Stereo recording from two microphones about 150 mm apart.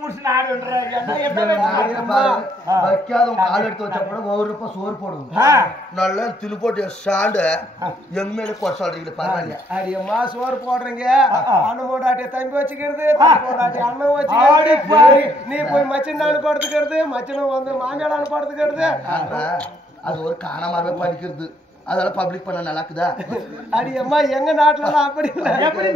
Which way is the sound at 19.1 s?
10° left (ahead or behind).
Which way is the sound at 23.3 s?
5° right (ahead or behind).